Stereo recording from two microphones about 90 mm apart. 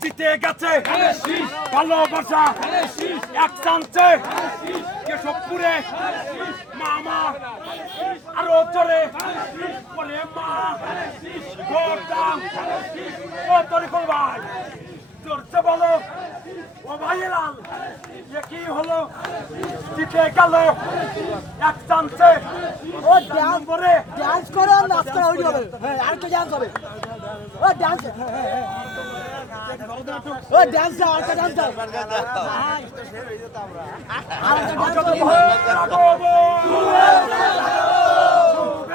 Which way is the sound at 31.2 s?
20° left (ahead or behind).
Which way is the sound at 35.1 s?
15° right (ahead or behind).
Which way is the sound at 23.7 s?
25° left (ahead or behind).